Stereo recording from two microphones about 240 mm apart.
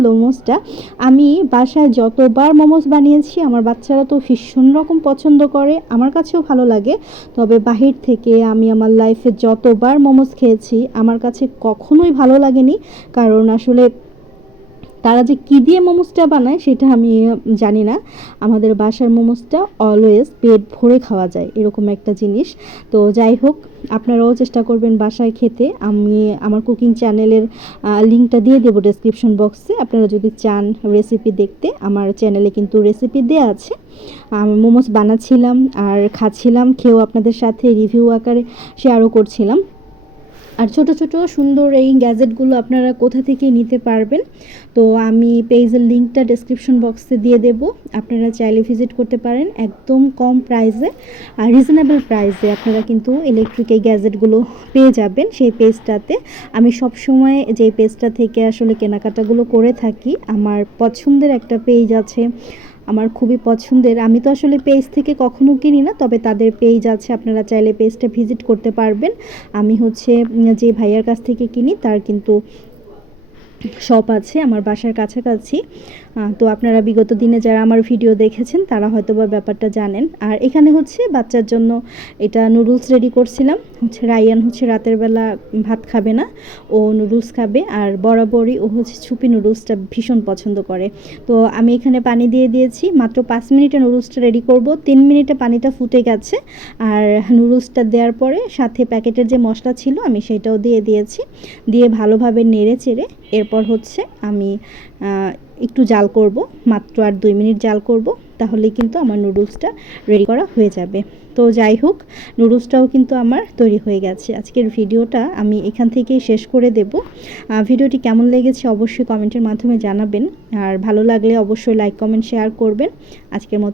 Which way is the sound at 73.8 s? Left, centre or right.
Right.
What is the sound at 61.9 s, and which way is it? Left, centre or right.
Speech, right.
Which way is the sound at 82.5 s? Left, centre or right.
Right.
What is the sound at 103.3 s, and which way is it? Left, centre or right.
A woman's voice, right.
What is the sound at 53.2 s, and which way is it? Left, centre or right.
A woman's voice, right.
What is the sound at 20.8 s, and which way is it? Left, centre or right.
A woman's voice, right.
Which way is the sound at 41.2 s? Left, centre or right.
Right.